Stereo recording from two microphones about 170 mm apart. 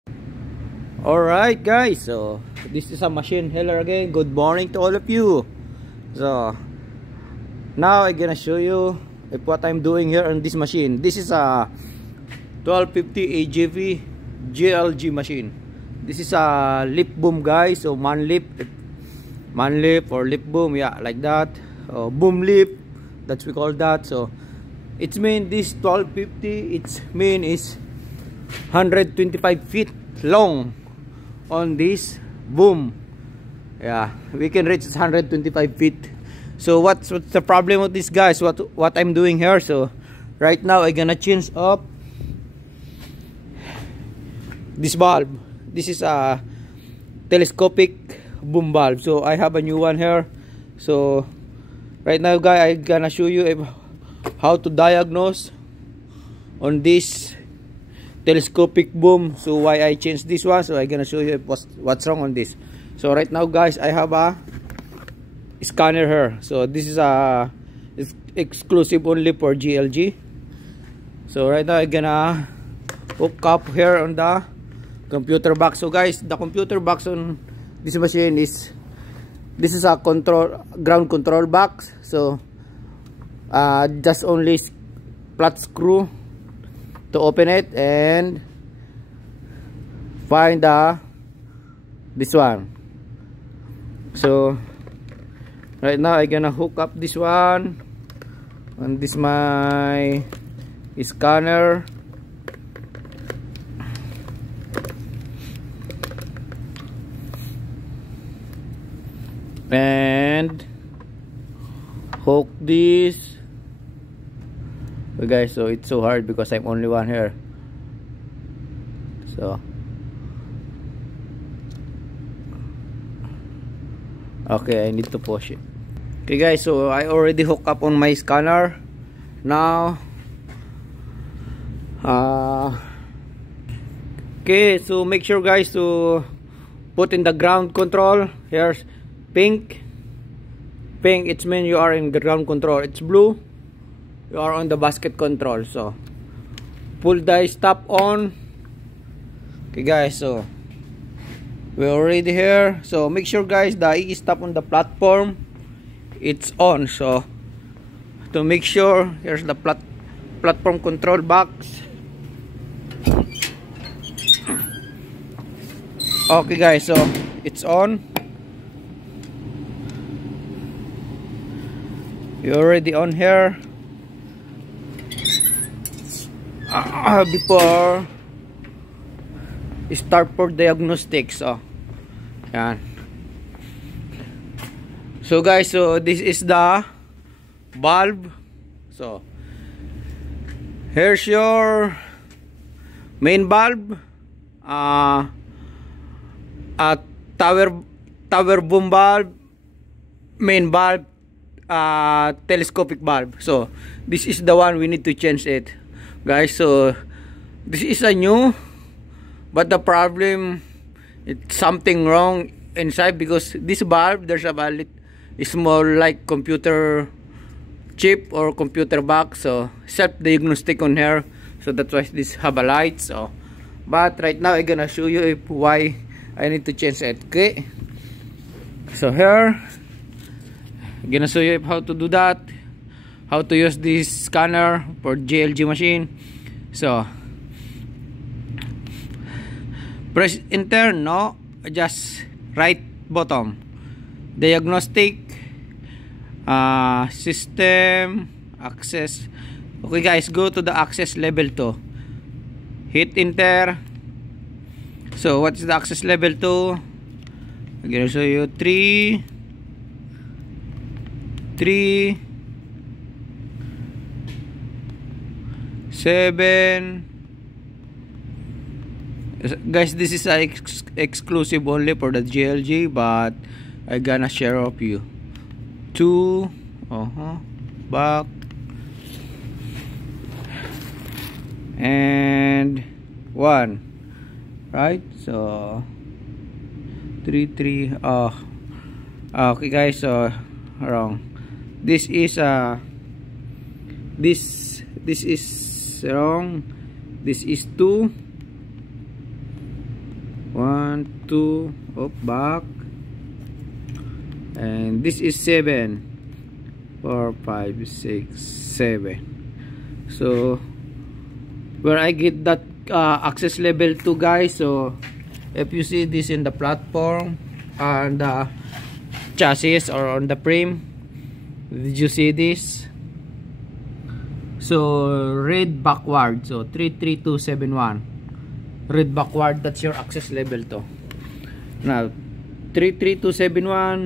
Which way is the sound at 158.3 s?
5° right (ahead or behind).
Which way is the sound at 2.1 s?
30° right (ahead or behind).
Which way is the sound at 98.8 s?
15° left (ahead or behind).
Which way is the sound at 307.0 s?
10° left (ahead or behind).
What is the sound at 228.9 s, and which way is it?
Speech, 15° right (ahead or behind).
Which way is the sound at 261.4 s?
Centre (ahead or behind).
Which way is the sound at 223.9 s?
10° right (ahead or behind).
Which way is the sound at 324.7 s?
10° left (ahead or behind).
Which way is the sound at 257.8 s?
Centre (ahead or behind).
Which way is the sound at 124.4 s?
10° left (ahead or behind).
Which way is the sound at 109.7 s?
5° left (ahead or behind).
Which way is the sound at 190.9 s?
Centre (ahead or behind).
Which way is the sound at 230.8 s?
Centre (ahead or behind).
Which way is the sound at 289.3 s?
10° left (ahead or behind).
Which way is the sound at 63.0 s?
5° left (ahead or behind).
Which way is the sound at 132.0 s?
20° left (ahead or behind).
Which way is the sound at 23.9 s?
20° right (ahead or behind).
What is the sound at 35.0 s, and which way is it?
Speech, 20° left (ahead or behind).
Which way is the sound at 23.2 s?
20° right (ahead or behind).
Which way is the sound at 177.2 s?
15° right (ahead or behind).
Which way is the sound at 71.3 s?
10° right (ahead or behind).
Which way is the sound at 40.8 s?
Centre (ahead or behind).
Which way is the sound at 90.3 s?
15° left (ahead or behind).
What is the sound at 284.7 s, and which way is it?
Speech, 30° left (ahead or behind).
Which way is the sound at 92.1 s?
15° left (ahead or behind).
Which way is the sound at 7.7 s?
20° right (ahead or behind).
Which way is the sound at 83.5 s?
20° left (ahead or behind).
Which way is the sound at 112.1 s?
10° left (ahead or behind).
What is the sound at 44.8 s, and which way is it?
A man's voice, centre (ahead or behind).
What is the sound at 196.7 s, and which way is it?
Speech, centre (ahead or behind).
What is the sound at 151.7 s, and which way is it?
Speech, centre (ahead or behind).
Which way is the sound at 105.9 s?
15° left (ahead or behind).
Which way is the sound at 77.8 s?
20° left (ahead or behind).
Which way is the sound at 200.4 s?
5° left (ahead or behind).